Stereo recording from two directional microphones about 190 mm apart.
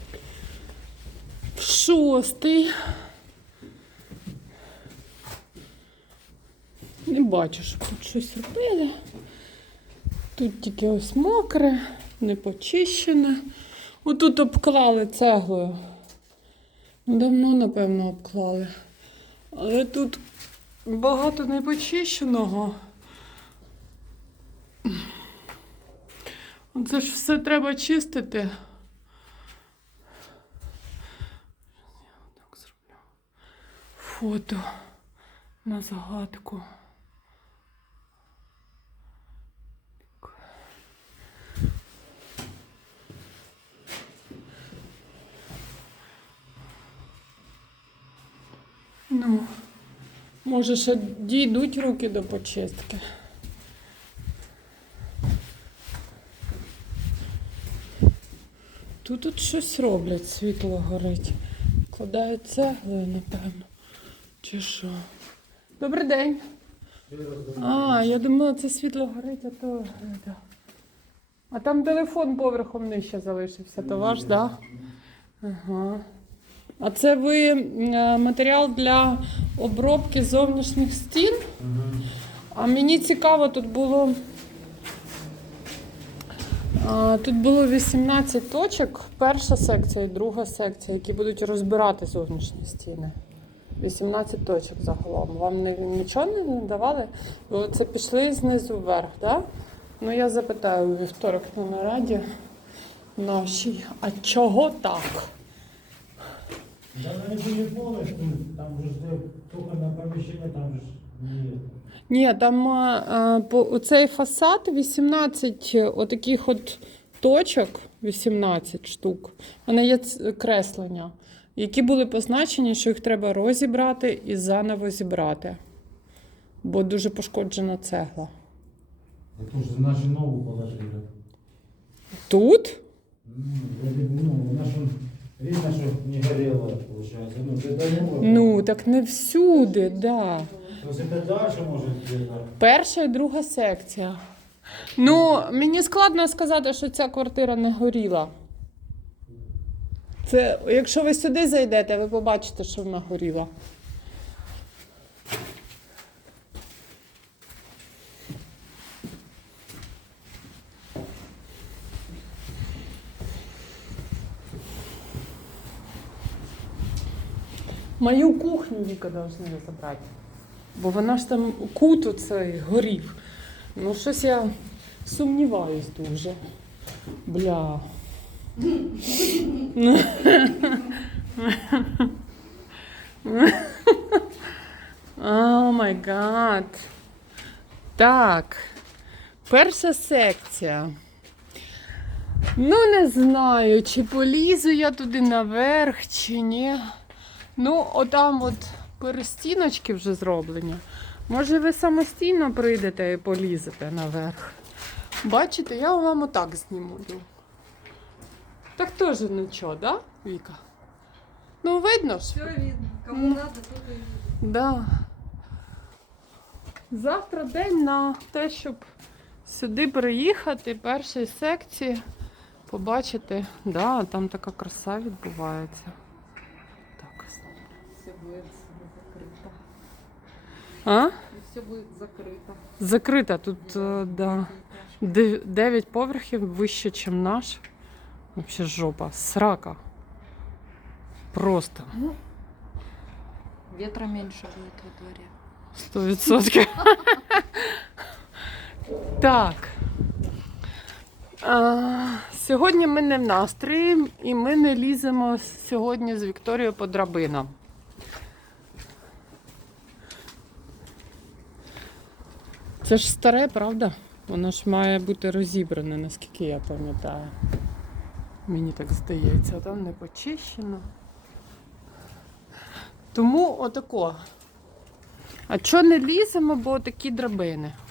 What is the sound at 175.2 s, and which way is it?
Speech, 35° right (ahead or behind).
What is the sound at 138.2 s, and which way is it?
Speech, 45° right (ahead or behind).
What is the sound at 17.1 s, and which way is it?
Speech, 40° right (ahead or behind).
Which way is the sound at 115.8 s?
30° right (ahead or behind).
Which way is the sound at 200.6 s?
20° right (ahead or behind).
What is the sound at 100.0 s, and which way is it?
Speech, 10° right (ahead or behind).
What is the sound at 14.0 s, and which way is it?
Speech, 25° right (ahead or behind).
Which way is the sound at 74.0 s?
30° right (ahead or behind).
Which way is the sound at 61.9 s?
40° right (ahead or behind).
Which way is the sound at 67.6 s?
35° right (ahead or behind).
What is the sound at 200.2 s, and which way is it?
A woman's voice, 10° right (ahead or behind).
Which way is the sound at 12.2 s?
35° right (ahead or behind).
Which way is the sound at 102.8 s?
35° right (ahead or behind).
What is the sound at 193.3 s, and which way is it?
Speech, 30° right (ahead or behind).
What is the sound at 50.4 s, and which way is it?
A woman's voice, 30° right (ahead or behind).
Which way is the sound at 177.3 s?
30° right (ahead or behind).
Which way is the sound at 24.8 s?
5° right (ahead or behind).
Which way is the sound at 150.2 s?
35° right (ahead or behind).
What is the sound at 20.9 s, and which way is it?
Speech, 10° left (ahead or behind).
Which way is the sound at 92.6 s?
20° right (ahead or behind).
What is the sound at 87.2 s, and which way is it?
A woman's voice, 50° right (ahead or behind).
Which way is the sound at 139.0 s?
45° right (ahead or behind).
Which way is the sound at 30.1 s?
20° right (ahead or behind).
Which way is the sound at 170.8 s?
15° right (ahead or behind).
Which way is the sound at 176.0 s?
25° right (ahead or behind).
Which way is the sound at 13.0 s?
50° right (ahead or behind).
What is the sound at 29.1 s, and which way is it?
Gasp, centre (ahead or behind).